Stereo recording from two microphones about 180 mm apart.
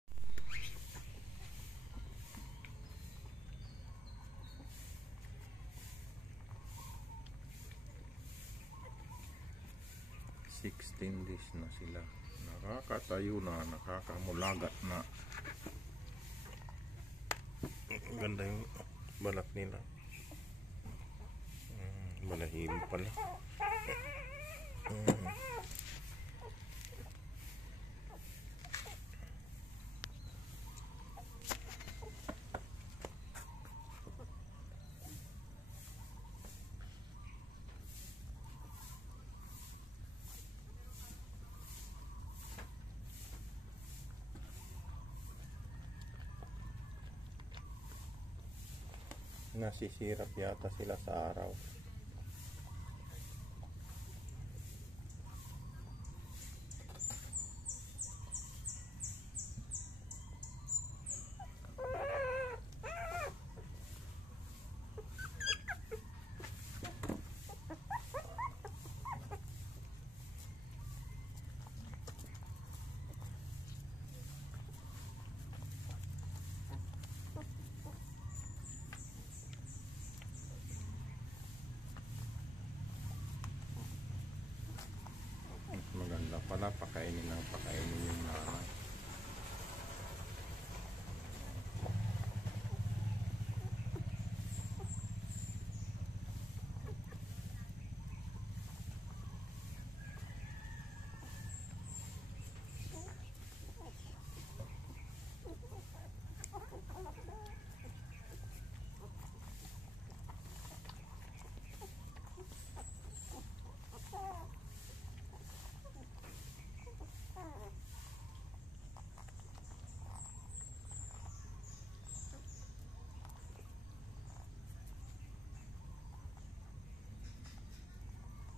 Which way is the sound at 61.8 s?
Centre (ahead or behind).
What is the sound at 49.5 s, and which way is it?
Speech, 15° right (ahead or behind).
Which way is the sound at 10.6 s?
15° right (ahead or behind).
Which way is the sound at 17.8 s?
20° right (ahead or behind).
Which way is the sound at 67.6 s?
5° right (ahead or behind).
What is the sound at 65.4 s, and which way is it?
Dog, centre (ahead or behind).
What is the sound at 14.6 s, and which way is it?
Speech, 10° right (ahead or behind).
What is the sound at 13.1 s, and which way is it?
Speech, 15° right (ahead or behind).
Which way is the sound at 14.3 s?
10° left (ahead or behind).